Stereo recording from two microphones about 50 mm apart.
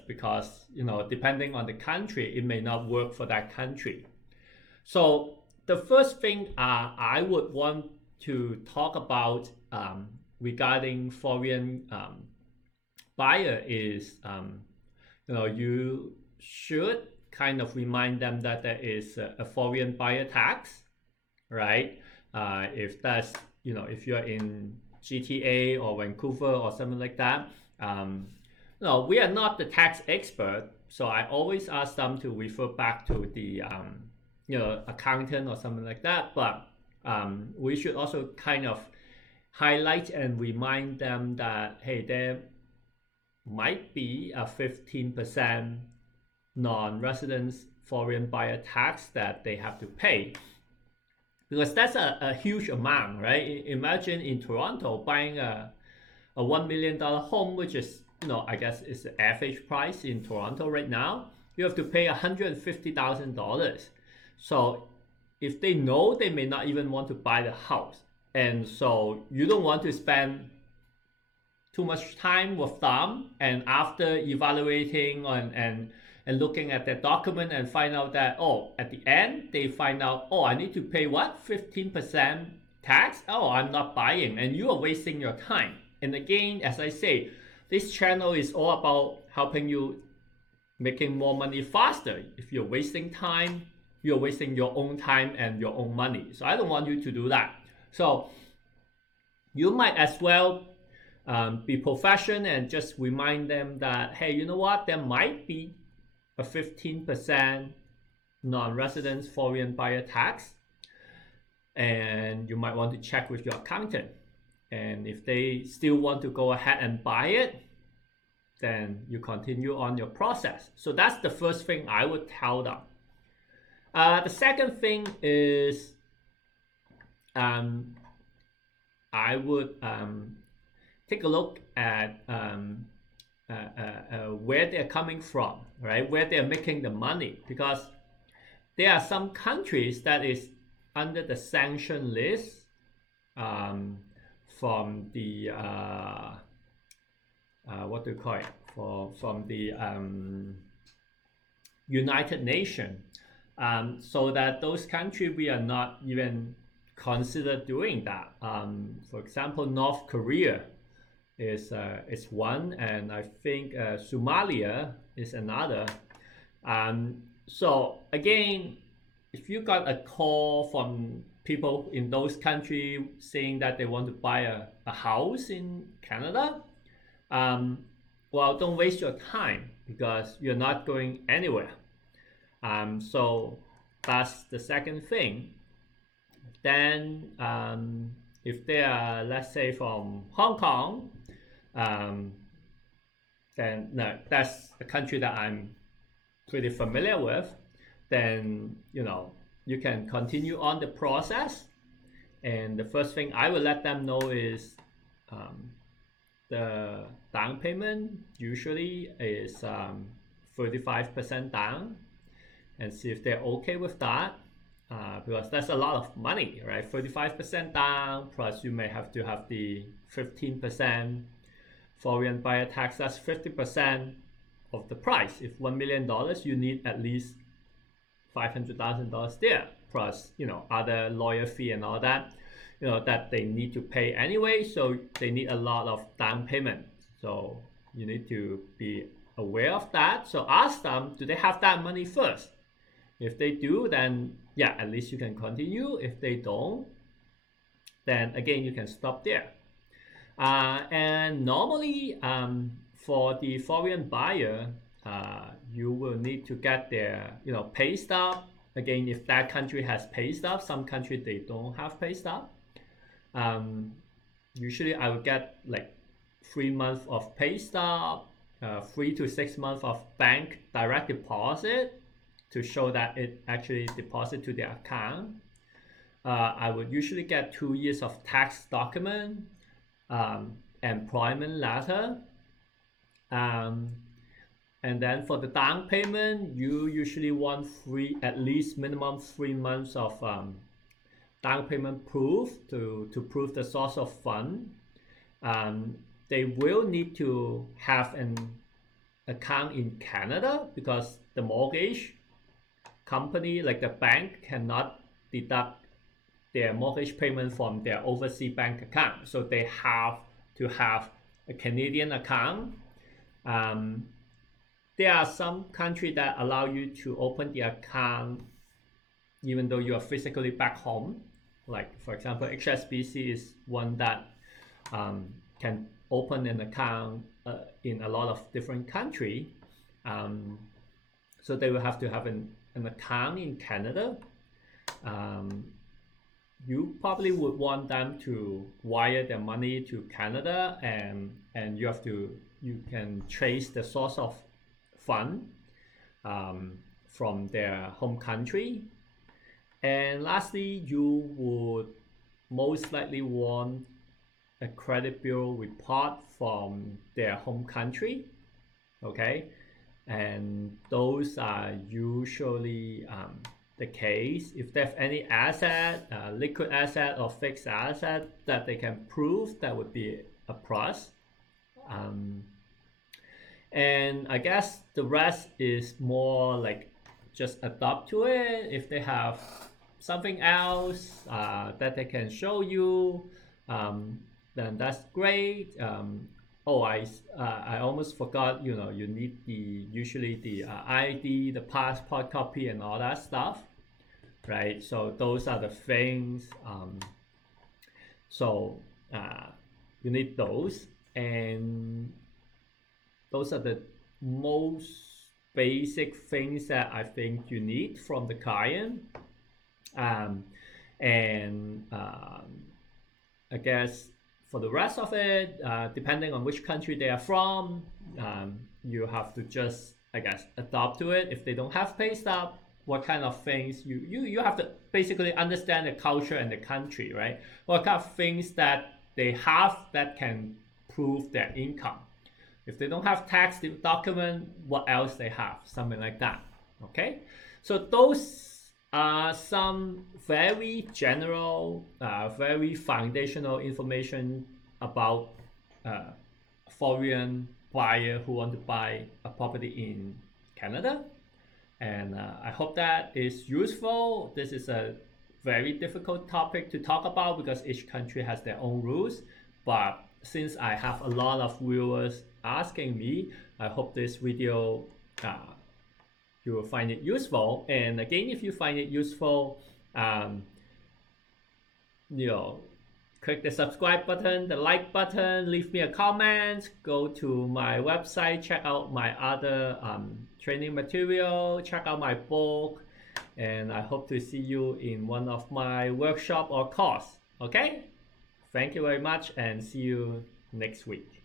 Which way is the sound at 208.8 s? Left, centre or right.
Left.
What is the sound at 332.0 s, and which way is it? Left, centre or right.
Speech, left.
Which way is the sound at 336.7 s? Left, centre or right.
Left.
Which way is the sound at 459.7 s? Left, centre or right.
Left.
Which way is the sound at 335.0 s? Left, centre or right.
Left.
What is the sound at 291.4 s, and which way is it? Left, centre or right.
Speech, left.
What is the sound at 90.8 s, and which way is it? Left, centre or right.
Speech, left.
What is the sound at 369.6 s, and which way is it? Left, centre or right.
Speech, left.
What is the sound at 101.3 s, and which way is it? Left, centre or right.
Speech, left.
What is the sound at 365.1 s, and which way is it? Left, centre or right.
Speech, left.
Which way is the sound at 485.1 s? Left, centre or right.
Left.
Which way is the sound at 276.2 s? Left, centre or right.
Left.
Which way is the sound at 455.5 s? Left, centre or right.
Left.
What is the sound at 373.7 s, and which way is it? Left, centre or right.
Speech, left.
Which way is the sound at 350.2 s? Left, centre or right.
Left.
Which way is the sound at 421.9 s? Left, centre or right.
Left.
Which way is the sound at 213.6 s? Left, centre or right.
Left.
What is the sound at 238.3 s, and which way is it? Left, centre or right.
Speech, left.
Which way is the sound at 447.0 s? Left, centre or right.
Left.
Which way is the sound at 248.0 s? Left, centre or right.
Left.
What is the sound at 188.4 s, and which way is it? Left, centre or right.
Speech, left.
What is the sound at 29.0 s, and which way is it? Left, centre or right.
Speech, left.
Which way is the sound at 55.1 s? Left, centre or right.
Left.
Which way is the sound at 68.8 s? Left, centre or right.
Left.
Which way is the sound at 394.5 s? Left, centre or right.
Left.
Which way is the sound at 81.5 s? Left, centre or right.
Left.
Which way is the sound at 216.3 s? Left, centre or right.
Left.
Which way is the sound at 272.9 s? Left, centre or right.
Left.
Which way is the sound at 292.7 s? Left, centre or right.
Left.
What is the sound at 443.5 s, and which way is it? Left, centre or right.
Speech, left.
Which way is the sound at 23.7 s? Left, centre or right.
Left.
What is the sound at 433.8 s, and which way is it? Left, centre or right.
Speech, left.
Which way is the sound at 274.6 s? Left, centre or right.
Left.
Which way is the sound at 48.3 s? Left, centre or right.
Left.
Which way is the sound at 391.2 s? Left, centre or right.
Left.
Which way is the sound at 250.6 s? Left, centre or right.
Left.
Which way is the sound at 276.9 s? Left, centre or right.
Left.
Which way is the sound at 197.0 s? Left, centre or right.
Left.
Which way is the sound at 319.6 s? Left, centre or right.
Left.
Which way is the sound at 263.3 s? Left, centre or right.
Left.